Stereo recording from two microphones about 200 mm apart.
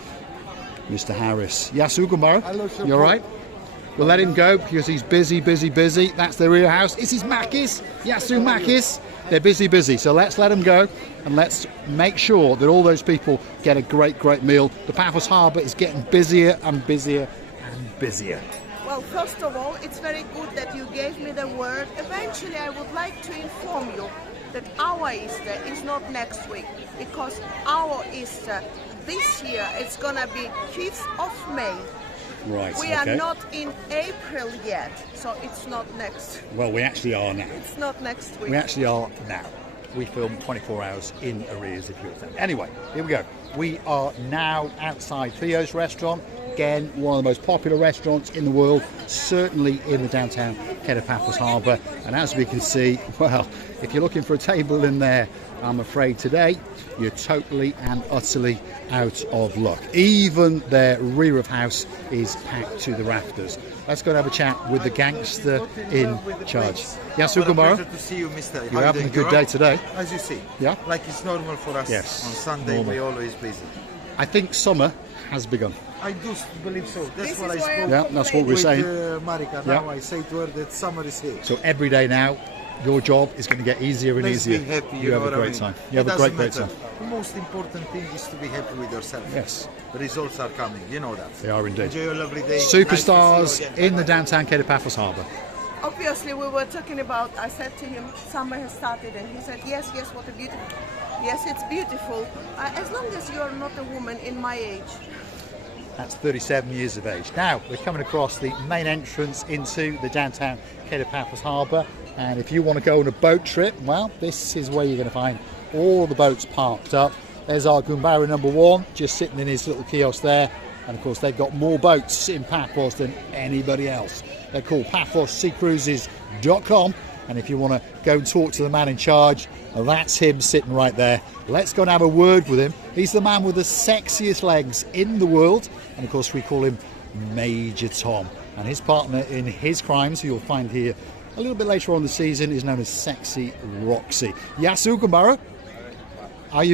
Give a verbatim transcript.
Mister Harris. Yasu Gumaro, you all right? We'll let him go because he's busy, busy, busy. That's the rear house. This is Makis, Yasu Makis. They're busy, busy. So let's let them go and let's make sure that all those people get a great, great meal. The Paphos Harbour is getting busier and busier and busier. Well, first of all, it's very good that you gave me the word. Eventually, I would like to inform you that our Easter is not next week, because our Easter this year it's gonna be fifth of May. Right. We okay. are not in April yet, so it's not next. Well, we actually are now. It's not next week. We actually are now. We film twenty-four hours in arrears, if you're saying. Anyway, here we go. We are now outside Theo's restaurant. Again, one of the most popular restaurants in the world, certainly in the downtown Keda Paphos Harbour. And as we can see, well, if you're looking for a table in there, I'm afraid today you're totally and utterly out of luck. Even their rear of house is packed to the rafters. Let's go and have a chat with the gangster in charge. Yasu Gumaro, pleasure to see you, Mister You're having a good day today. As you see, yeah, like it's normal for us. Yes, on Sunday normal. We're always busy. I think summer has begun. I do believe so. That's this what I spoke. Yeah, that's what we're with, saying. Uh, Marika. Now yeah. I say to her that summer is here. So every day now, your job is going to get easier and Let's easier. Be happy, you, you have a great I mean. time. You it have a great, great time. The most important thing is to be happy with yourself. Yes. The results are coming. You know that. They are indeed. Enjoy your lovely day. Superstars nice in the downtown Keda Paphos Harbour. Obviously, we were talking about, I said to him, summer has started, and he said, yes, yes, what a beautiful. Yes, it's beautiful. Uh, as long as you're not a woman in my age. That's thirty-seven years of age. Now, we're coming across the main entrance into the downtown Keda Paphos Harbour. And if you want to go on a boat trip, well, this is where you're going to find all the boats parked up. There's our Gumaro number one, just sitting in his little kiosk there. And of course, they've got more boats in Paphos than anybody else. They're called Paphos Sea Cruises dot com. And if you want to go and talk to the man in charge, well, that's him sitting right there. Let's go and have a word with him. He's the man with the sexiest legs in the world. And of course, we call him Major Tom. And his partner in his crimes, who you'll find here a little bit later on in the season, is known as Sexy Roxy. Yasu Gumaro,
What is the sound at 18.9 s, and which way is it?
Speech, 5° right (ahead or behind).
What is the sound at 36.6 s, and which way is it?
Speech, 45° right (ahead or behind).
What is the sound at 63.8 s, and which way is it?
A man's voice, 60° right (ahead or behind).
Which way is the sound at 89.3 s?
65° right (ahead or behind).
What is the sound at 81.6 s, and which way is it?
A man's voice, 65° right (ahead or behind).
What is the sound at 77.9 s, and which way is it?
A man's voice, 60° right (ahead or behind).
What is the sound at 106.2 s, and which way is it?
Speech, centre (ahead or behind).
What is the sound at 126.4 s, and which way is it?
Speech, 35° right (ahead or behind).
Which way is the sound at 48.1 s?
50° right (ahead or behind).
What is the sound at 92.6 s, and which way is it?
Speech, 65° right (ahead or behind).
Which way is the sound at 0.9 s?
45° right (ahead or behind).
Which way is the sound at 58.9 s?
45° right (ahead or behind).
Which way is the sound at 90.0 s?
Centre (ahead or behind).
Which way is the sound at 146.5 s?
45° right (ahead or behind).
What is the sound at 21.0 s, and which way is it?
Speech, 5° right (ahead or behind).